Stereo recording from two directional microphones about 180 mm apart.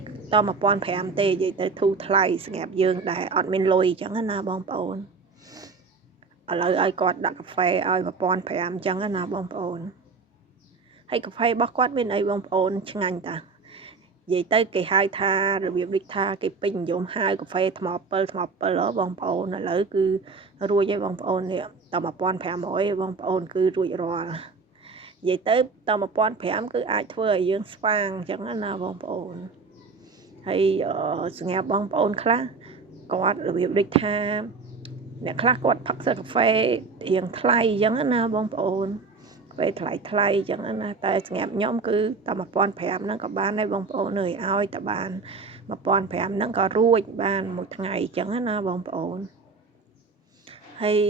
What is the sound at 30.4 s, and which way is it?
Speech, 30° right (ahead or behind).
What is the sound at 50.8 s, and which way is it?
A woman's voice, 30° right (ahead or behind).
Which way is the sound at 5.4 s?
20° right (ahead or behind).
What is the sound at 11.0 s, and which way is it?
Speech, 30° right (ahead or behind).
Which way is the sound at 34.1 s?
30° right (ahead or behind).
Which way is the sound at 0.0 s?
30° right (ahead or behind).